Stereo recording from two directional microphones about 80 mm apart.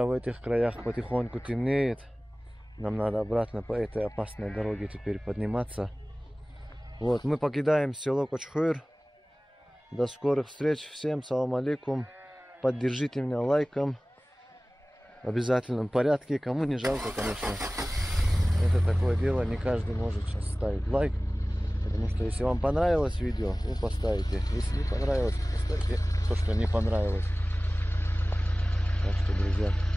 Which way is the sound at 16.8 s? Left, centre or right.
Centre.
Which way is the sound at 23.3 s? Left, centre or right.
Left.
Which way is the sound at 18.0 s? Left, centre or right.
Centre.